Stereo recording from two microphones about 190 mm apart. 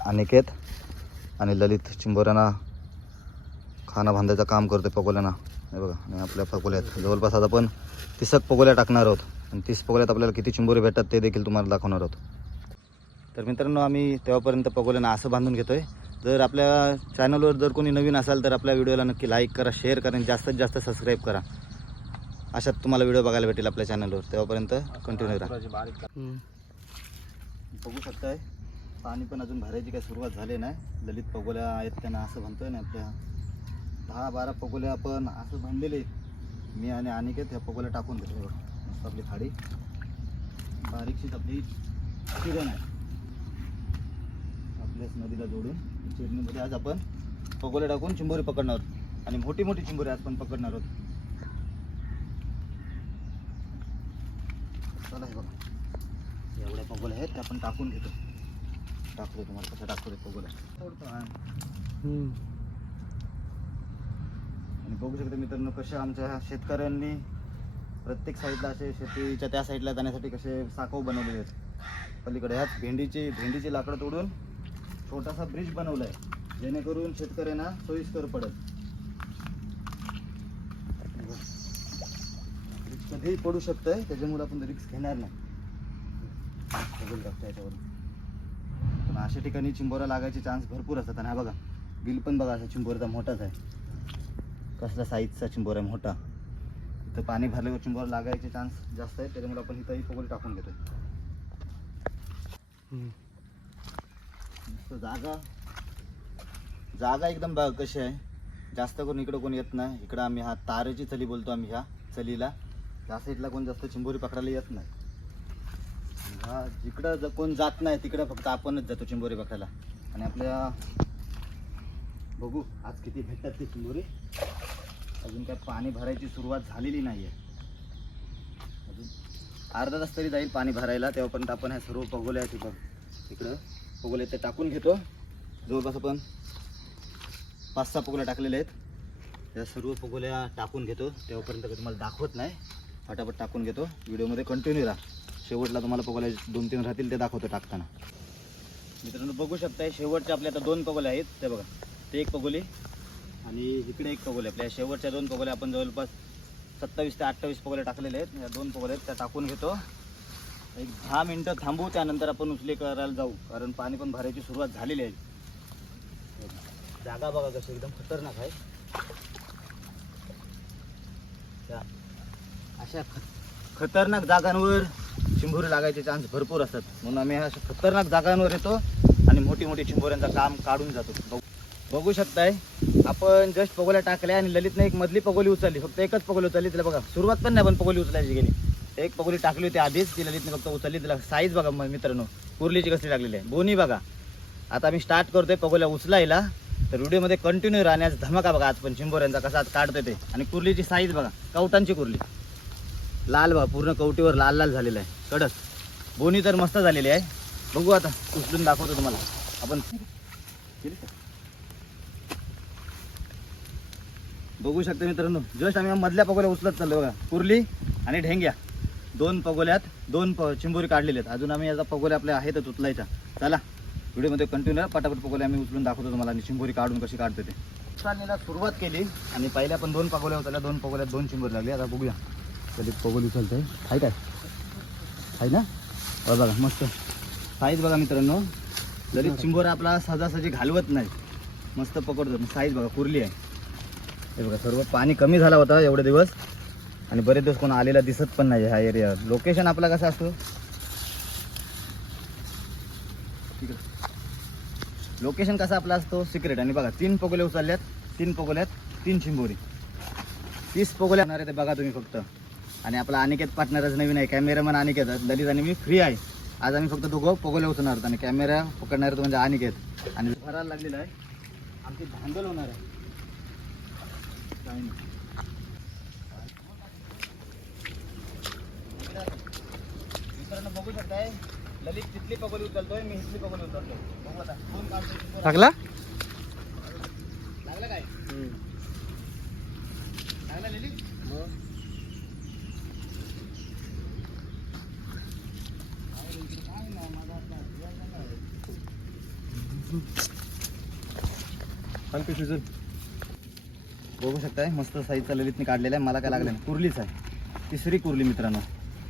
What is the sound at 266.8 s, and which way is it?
Speech, 15° right (ahead or behind).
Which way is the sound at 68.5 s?
10° right (ahead or behind).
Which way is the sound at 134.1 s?
45° right (ahead or behind).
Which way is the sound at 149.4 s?
5° right (ahead or behind).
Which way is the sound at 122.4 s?
Centre (ahead or behind).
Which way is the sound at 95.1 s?
Centre (ahead or behind).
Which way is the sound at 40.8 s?
10° right (ahead or behind).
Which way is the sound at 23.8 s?
5° left (ahead or behind).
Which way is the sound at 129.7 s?
Centre (ahead or behind).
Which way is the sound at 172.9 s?
Centre (ahead or behind).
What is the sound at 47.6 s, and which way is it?
Speech, 10° right (ahead or behind).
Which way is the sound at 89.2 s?
Centre (ahead or behind).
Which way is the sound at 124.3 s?
Centre (ahead or behind).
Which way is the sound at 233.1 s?
35° left (ahead or behind).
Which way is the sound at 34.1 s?
15° right (ahead or behind).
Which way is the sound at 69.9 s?
Centre (ahead or behind).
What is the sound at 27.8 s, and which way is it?
Speech, 5° right (ahead or behind).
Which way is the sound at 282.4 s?
5° right (ahead or behind).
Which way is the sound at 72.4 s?
15° right (ahead or behind).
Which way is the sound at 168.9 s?
Centre (ahead or behind).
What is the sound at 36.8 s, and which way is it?
Speech, 5° left (ahead or behind).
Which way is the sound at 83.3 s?
Centre (ahead or behind).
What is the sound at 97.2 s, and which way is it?
Speech, centre (ahead or behind).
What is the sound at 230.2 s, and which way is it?
Speech, centre (ahead or behind).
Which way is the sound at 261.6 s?
Centre (ahead or behind).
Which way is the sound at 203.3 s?
5° left (ahead or behind).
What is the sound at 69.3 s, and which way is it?
Speech, 25° right (ahead or behind).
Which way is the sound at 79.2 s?
Centre (ahead or behind).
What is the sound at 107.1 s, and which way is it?
Speech, centre (ahead or behind).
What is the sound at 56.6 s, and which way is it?
Speech, centre (ahead or behind).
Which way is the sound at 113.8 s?
Centre (ahead or behind).